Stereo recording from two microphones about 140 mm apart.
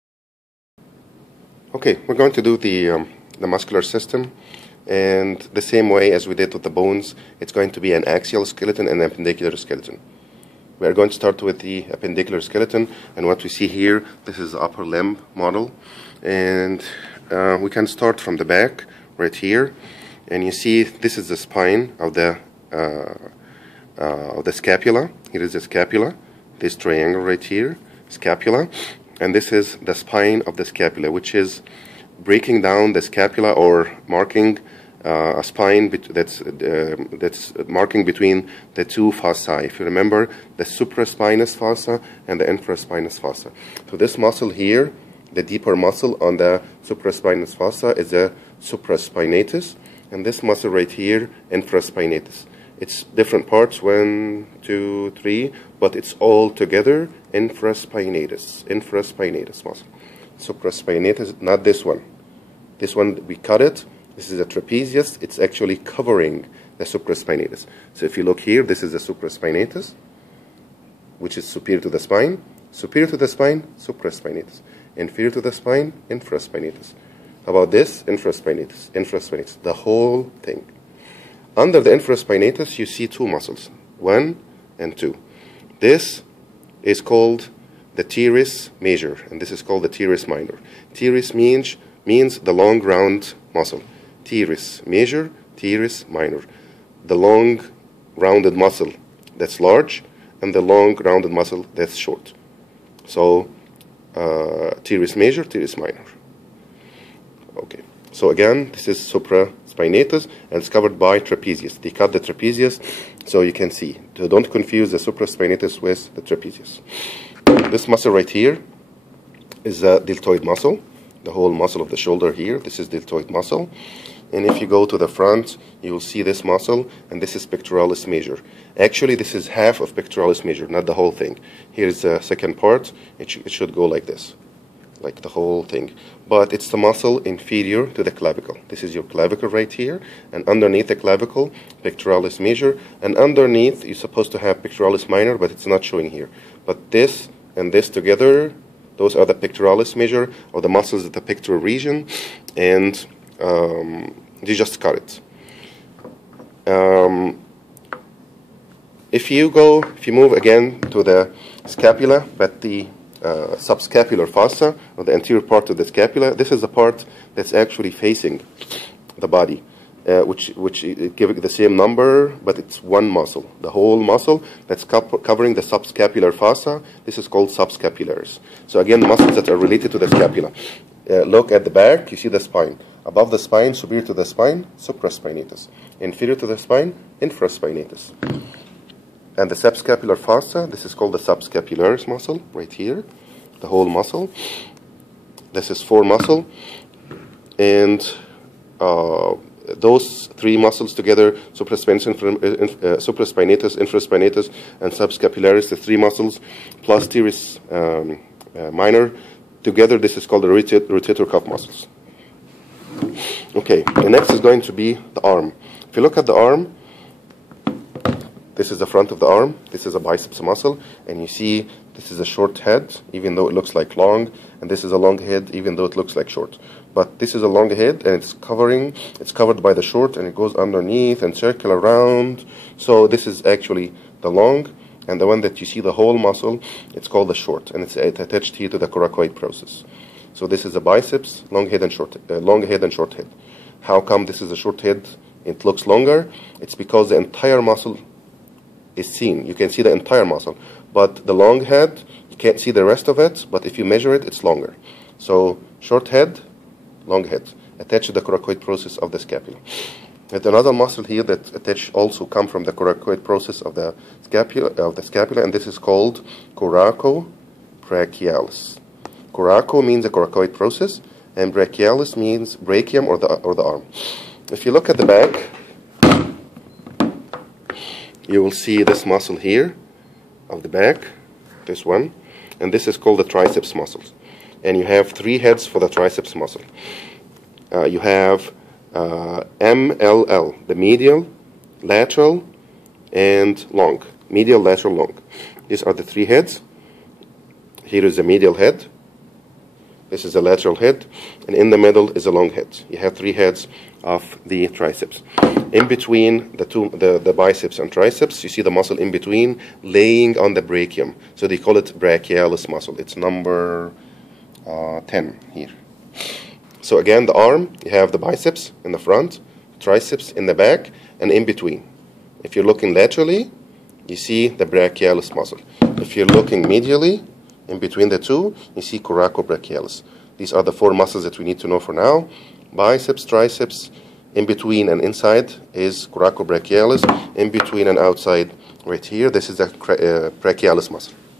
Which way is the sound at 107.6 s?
Centre (ahead or behind).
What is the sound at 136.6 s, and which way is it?
Speech, 5° left (ahead or behind).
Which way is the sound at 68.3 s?
15° left (ahead or behind).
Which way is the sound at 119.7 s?
5° left (ahead or behind).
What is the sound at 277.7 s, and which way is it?
Speech, centre (ahead or behind).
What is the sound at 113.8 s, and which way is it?
Speech, 15° left (ahead or behind).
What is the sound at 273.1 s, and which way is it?
Speech, 10° left (ahead or behind).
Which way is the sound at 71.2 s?
20° left (ahead or behind).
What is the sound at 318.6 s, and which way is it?
Speech, centre (ahead or behind).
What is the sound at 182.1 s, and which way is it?
Speech, 15° left (ahead or behind).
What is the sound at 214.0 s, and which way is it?
Speech, 10° left (ahead or behind).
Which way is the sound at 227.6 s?
10° left (ahead or behind).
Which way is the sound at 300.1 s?
5° right (ahead or behind).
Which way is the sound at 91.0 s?
5° left (ahead or behind).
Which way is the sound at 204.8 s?
10° left (ahead or behind).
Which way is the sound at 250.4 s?
15° left (ahead or behind).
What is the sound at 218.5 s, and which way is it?
Speech, 15° left (ahead or behind).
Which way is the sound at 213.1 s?
10° left (ahead or behind).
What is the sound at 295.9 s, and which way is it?
Speech, 20° right (ahead or behind).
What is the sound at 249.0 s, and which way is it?
Speech, 15° left (ahead or behind).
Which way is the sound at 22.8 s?
5° left (ahead or behind).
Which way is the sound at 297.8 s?
10° right (ahead or behind).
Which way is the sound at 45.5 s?
20° left (ahead or behind).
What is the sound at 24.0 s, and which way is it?
Speech, 5° left (ahead or behind).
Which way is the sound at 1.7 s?
10° left (ahead or behind).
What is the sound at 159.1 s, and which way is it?
Speech, 5° left (ahead or behind).